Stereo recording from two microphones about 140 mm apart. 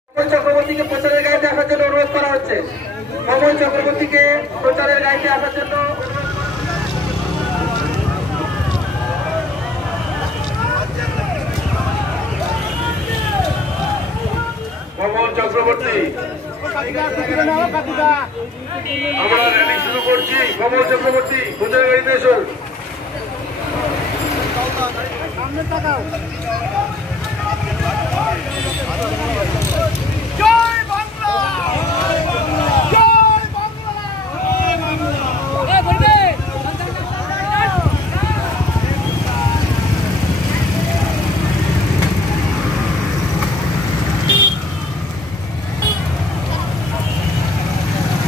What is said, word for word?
চক্রবর্তীকে প্রচারের গাড়িতে আসার জন্য অনুরোধ করা হচ্ছে। কমল চক্রবর্তীকে প্রচারের গাড়িতে আসার জন্য কমল চক্রবর্তী আমরা র্যালি শুরু করছি। কমল চক্রবর্তী প্রচারের গাড়িতে এসো। জয় বাংলা, জয় বাংলা।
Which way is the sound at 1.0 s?
20° right (ahead or behind).